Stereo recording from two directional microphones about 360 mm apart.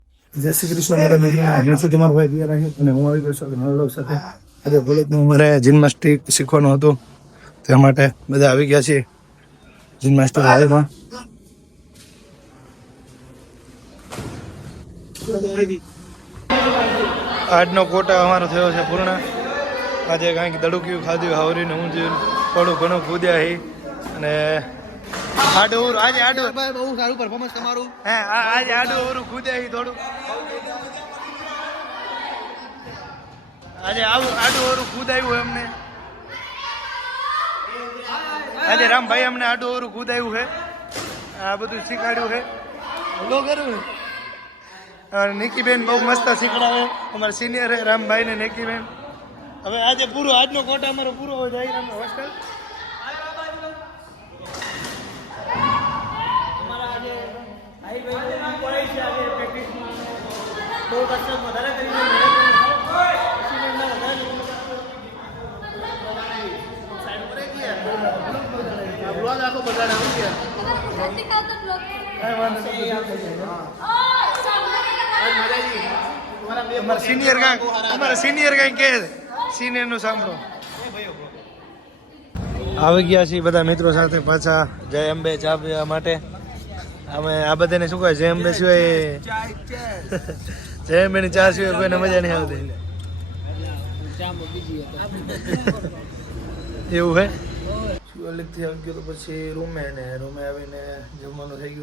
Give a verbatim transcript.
જય શ્રી કૃષ્ણ મારા મિત્રો, હું છું તમારો ભાઈ દિયા રાહી અને હું આવી ગયો છું નવલોક સાથે. આજે ભોલકનું અમારે જિમ્નાસ્ટિક શીખવાનું હતું, તે માટે બધા આવી ગયા છીએ જિમ્નાસ્ટિક હાલમાં. આજનો કોટા અમારો થયો છે પૂર્ણ. આજે કાંઈક દડુકિયું ખાધું, હાવરીને ઊંધ્યું, થોડું ઘણું કૂદ્યા હી અને આડું આજે આડું બહુ સારું પરફોર્મન્સ તમારું. હે આજે આડું ઓરું કૂદ્યા હી થોડું. આજે આવું આડું ઓરું કૂદાયું અમને. આજે રામભાઈ અમને આડું ઓરું કૂદાયું છે, આ બધું શીખવાડ્યું છે. હલો કરું નિકીબેન બહુ મસ્ત શીખડાવે, અમારા સિનિયર છે રામભાઈ ને નિકીબેન. હવે આજે પૂરો આજનો કોટા અમારો પૂરો હોય જાય રામ હોસ્ટેલ. અમારા આજે ભાઈ ભાઈ પડે છે આજે પ્રેક્ટિસમાં બહુ કસરત વધારે કરીને આખો બગાડ આવી ગયા. અમારા સિનિયર કાંઈક અમારા સિનિયર કાંઈક કે સિનિયર નું સાંભળો. આવી ગયા છીએ બધા મિત્રો સાથે પાછા જય અંબે ચા પીવા માટે. અમે આ બધાને શું કહે, જય અંબે સિવાય જય અંબે ની ચા સિવાય કોઈને મજા નહીં આવતી એવું હે. શિવાલિકથી આવી ગયો તો પછી રૂમે ને રૂમે આવીને જમવાનું થઈ ગયું.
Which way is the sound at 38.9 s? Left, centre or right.
Centre.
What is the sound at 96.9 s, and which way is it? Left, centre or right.
A man's voice, centre.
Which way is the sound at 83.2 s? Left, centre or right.
Centre.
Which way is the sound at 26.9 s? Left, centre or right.
Left.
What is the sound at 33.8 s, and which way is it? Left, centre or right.
A man's voice, centre.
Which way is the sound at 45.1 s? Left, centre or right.
Centre.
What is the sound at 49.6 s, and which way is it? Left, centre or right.
A man's voice, centre.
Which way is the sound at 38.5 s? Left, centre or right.
Left.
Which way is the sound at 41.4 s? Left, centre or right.
Centre.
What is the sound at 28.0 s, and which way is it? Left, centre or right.
A man's voice, centre.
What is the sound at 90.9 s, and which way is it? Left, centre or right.
A man's voice, centre.